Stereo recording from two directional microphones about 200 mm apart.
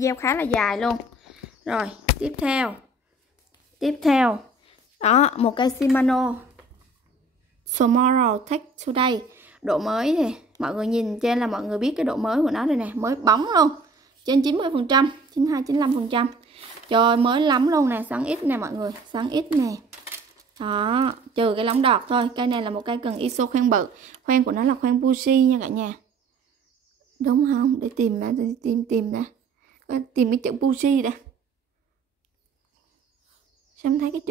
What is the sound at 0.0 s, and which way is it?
Speech, 15° left (ahead or behind).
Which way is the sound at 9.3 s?
10° right (ahead or behind).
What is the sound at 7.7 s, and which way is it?
A woman's voice, 35° right (ahead or behind).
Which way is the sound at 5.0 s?
35° left (ahead or behind).